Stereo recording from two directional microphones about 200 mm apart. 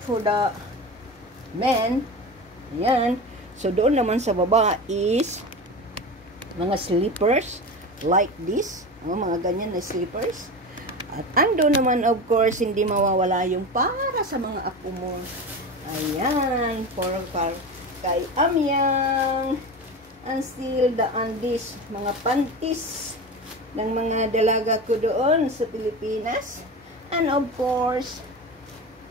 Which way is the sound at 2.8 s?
30° right (ahead or behind).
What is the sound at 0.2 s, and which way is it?
Speech, 25° right (ahead or behind).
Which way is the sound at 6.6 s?
25° right (ahead or behind).